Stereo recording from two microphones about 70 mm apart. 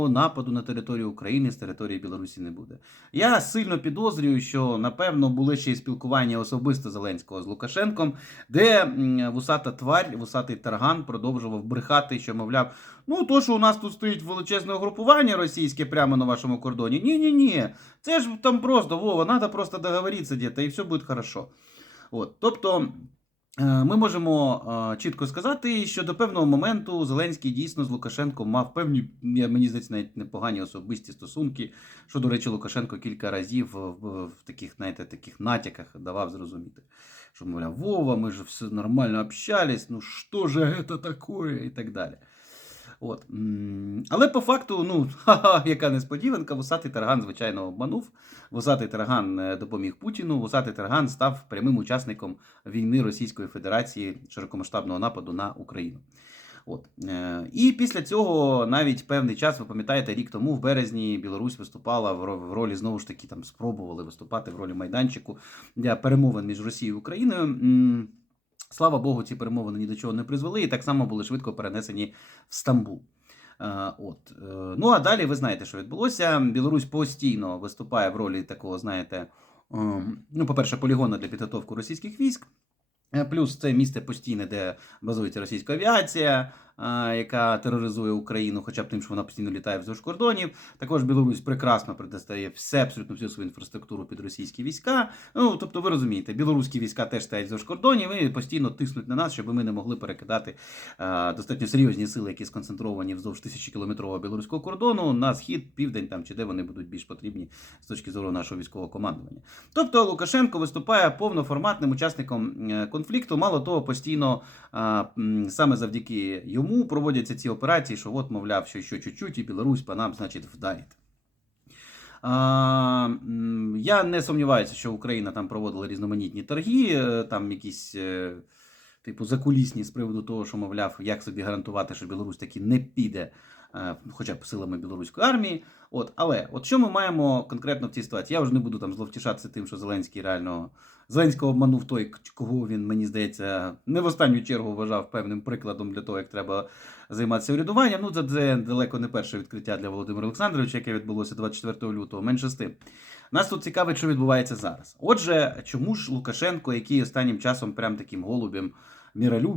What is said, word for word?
нападу на територію України з території Білорусі не буде. Я сильно підозрюю, що, напевно, були ще й спілкування особисто Зеленського з Лукашенком, де вусата тварь, вусатий тарган продовжував брехати, що, мовляв, ну, то, що у нас тут стоїть величезне угрупування російське прямо на вашому кордоні, ні-ні-ні, це ж там просто, Вова, треба просто договоритися где-то, і все буде хорошо. От, тобто, ми можемо чітко сказати, що до певного моменту Зеленський дійсно з Лукашенком мав певні, мені здається, навіть непогані особисті стосунки, що, до речі, Лукашенко кілька разів в, в таких, знаєте, таких натяках давав зрозуміти, що, мовляв, Вова, ми ж все нормально общались, ну що ж це таке, і так далі. От. Але по факту, ну, ха-ха, яка несподіванка, вусатий тарган, звичайно, обманув. Вусатий тарган допоміг Путіну, вусатий тарган став прямим учасником війни Російської Федерації, широкомасштабного нападу на Україну. От. І після цього навіть певний час, ви пам'ятаєте, рік тому в березні Білорусь виступала в ролі, знову ж таки, там спробували виступати в ролі майданчику для перемовин між Росією і Україною. Слава Богу, ці перемовини ні до чого не призвели, і так само були швидко перенесені в Стамбул. От. Ну, а далі ви знаєте, що відбулося. Білорусь постійно виступає в ролі такого, знаєте, ну, по-перше, полігону для підготовки російських військ. Плюс це місце постійне, де базується російська авіація, яка тероризує Україну, хоча б тим, що вона постійно літає вздовж кордонів. Також Білорусь прекрасно предоставляє все, абсолютно всю свою інфраструктуру під російські війська. Ну, тобто, ви розумієте, білоруські війська теж стоять вздовж кордонів і постійно тиснуть на нас, щоб ми не могли перекидати а, достатньо серйозні сили, які сконцентровані вздовж тисячокілометрового білоруського кордону, на схід, південь, там, чи де вони будуть більш потрібні з точки зору нашого військового командування. Тобто, Лукашенко виступає повноформатним учасником конфлікту, мало того, постійно а, саме завдяки йому проводяться ці операції, що от, мовляв, що ще чуть-чуть, і Білорусь по нам, значить, вдарить. А, я не сумніваюся, що Україна там проводила різноманітні торги, там якісь, типу, закулісні з приводу того, що, мовляв, як собі гарантувати, що Білорусь таки не піде, хоча б силами білоруської армії. От, але, от що ми маємо конкретно в цій ситуації? Я вже не буду там зловтішатися тим, що Зеленський реально... Зеленського обманув той, кого він, мені здається, не в останню чергу вважав певним прикладом для того, як треба займатися урядуванням. Ну, це далеко не перше відкриття для Володимира Олександровича, яке відбулося двадцять четвертого лютого, менше з тим. Нас тут цікавить, що відбувається зараз. Отже, чому ж Лукашенко, який останнім часом прям таким голубем миролюбним,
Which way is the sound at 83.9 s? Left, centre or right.
Left.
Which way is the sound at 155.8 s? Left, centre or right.
Left.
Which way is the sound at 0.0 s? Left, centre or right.
Left.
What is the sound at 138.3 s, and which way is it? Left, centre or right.
Speech, left.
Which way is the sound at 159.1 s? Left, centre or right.
Left.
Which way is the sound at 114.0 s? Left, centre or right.
Left.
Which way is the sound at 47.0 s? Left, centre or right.
Left.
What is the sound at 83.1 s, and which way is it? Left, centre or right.
Speech, centre.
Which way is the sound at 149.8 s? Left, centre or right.
Left.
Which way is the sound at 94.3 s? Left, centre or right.
Left.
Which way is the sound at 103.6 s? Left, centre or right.
Left.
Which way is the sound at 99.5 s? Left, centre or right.
Left.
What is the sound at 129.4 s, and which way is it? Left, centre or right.
Speech, left.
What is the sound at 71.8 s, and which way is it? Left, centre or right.
Speech, left.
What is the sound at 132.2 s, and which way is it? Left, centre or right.
Speech, left.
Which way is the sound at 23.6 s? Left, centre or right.
Left.